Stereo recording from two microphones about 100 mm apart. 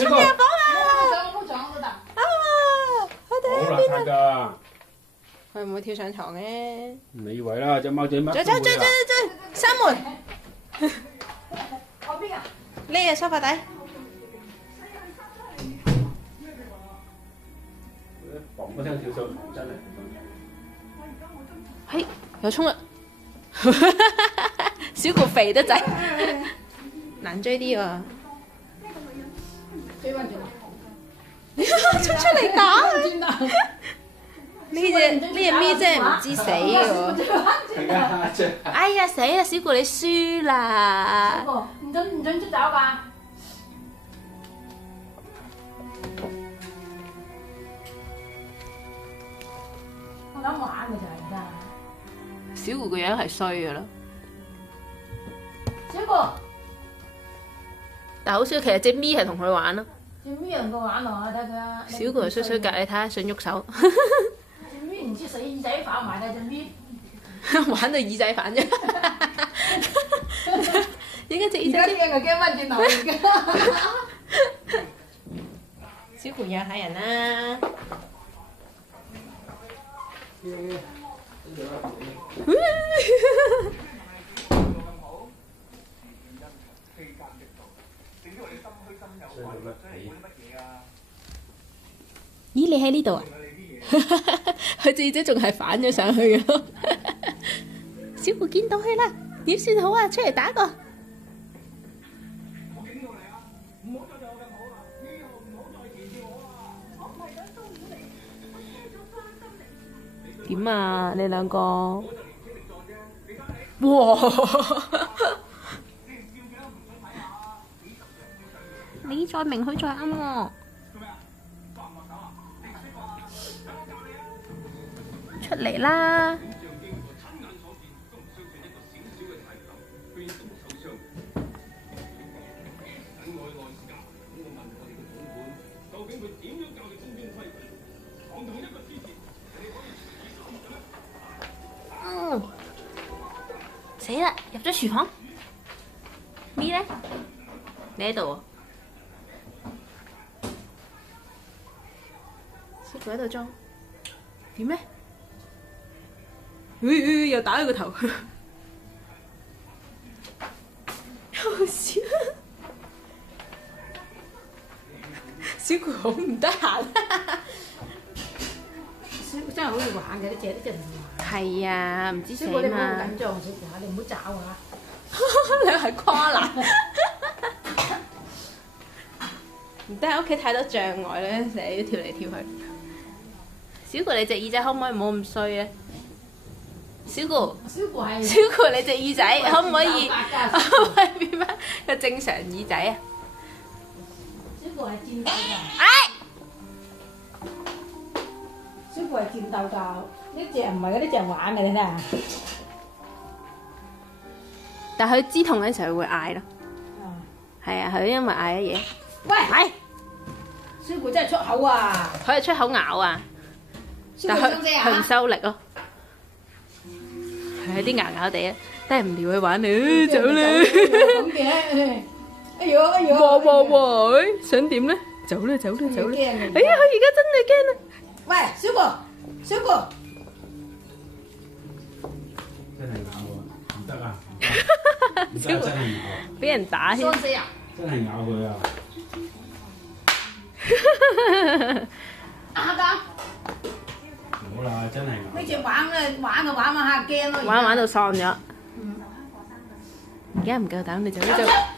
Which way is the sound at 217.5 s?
Centre (ahead or behind).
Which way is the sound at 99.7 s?
35° right (ahead or behind).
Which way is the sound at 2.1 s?
20° right (ahead or behind).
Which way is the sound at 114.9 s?
15° right (ahead or behind).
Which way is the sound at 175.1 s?
35° right (ahead or behind).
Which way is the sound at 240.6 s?
10° left (ahead or behind).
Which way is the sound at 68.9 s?
20° right (ahead or behind).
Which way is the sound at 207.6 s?
25° left (ahead or behind).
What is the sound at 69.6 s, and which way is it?
Chuckle, 30° right (ahead or behind).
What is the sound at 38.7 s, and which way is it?
A woman's voice, 5° right (ahead or behind).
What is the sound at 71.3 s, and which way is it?
A woman's voice, 20° right (ahead or behind).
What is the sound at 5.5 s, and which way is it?
Speech, 20° right (ahead or behind).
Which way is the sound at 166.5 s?
35° right (ahead or behind).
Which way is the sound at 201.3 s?
60° left (ahead or behind).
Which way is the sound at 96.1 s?
25° right (ahead or behind).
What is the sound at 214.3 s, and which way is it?
Speech, 5° right (ahead or behind).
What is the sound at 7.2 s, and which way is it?
A man's voice, 25° left (ahead or behind).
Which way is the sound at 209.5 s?
35° left (ahead or behind).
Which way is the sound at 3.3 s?
25° right (ahead or behind).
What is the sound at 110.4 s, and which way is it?
Speech, 20° left (ahead or behind).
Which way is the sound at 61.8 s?
5° right (ahead or behind).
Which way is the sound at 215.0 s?
10° left (ahead or behind).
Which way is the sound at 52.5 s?
20° left (ahead or behind).